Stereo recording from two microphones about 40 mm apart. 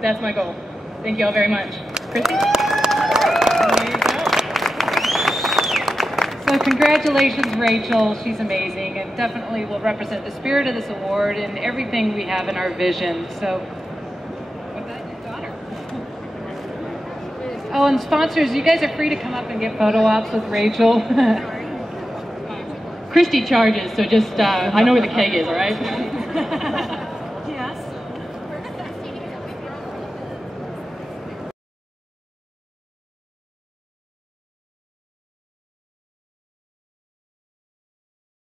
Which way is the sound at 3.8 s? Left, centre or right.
Centre.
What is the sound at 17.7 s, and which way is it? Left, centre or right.
A woman's voice, centre.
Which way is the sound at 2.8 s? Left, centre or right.
Centre.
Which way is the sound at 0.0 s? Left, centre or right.
Centre.